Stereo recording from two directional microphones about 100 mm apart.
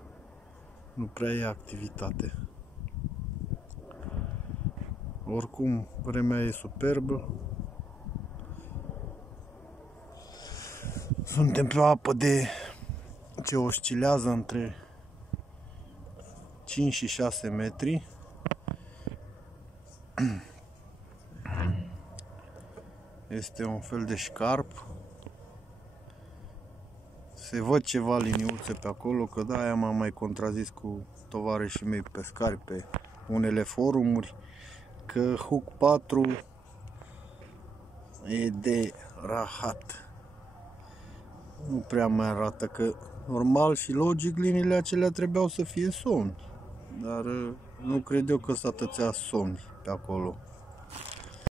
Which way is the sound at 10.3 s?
40° left (ahead or behind).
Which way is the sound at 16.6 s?
5° left (ahead or behind).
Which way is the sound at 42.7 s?
20° left (ahead or behind).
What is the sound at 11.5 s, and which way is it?
Speech, 10° left (ahead or behind).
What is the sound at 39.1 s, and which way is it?
Speech, 10° left (ahead or behind).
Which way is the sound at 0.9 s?
20° left (ahead or behind).